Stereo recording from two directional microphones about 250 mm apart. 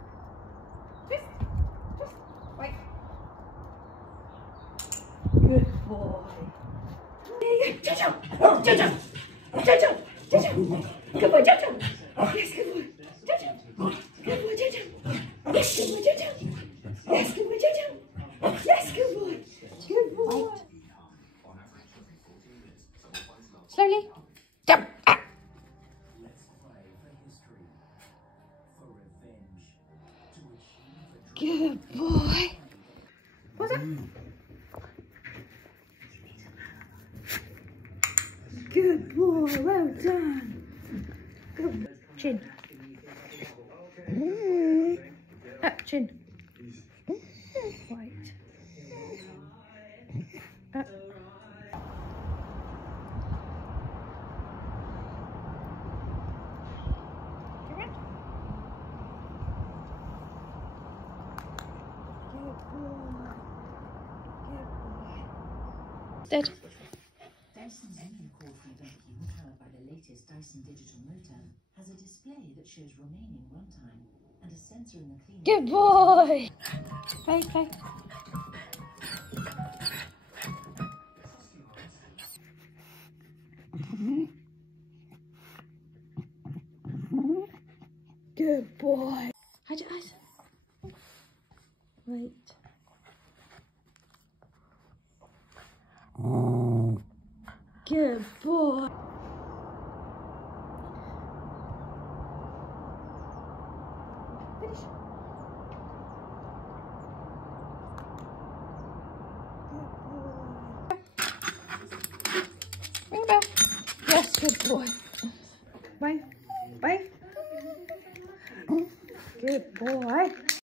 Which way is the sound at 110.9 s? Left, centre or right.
Centre.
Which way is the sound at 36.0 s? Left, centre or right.
Centre.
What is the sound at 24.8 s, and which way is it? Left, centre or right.
Dog, centre.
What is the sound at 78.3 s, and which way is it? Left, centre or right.
Music, centre.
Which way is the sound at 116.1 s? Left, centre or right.
Centre.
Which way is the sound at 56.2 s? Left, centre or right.
Centre.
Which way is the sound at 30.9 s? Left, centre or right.
Centre.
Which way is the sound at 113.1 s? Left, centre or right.
Left.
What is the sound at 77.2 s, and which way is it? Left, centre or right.
Speech, left.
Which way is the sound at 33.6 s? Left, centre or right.
Centre.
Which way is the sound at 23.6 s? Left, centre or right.
Centre.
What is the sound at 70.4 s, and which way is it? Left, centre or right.
Speech, centre.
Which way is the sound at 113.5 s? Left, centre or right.
Centre.